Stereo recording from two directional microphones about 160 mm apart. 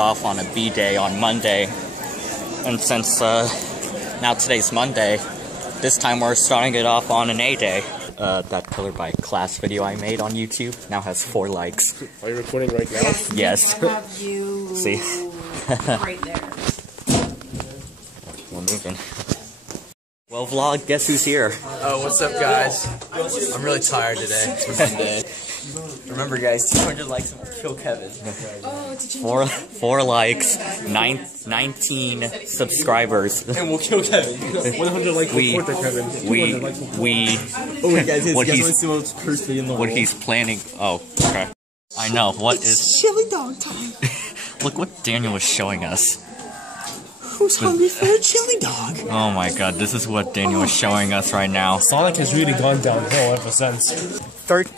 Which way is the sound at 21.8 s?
10° left (ahead or behind).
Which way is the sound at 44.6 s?
5° left (ahead or behind).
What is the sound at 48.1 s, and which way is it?
Speech, 40° right (ahead or behind).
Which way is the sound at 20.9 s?
15° right (ahead or behind).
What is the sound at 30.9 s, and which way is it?
Speech, 10° right (ahead or behind).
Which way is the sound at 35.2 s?
20° left (ahead or behind).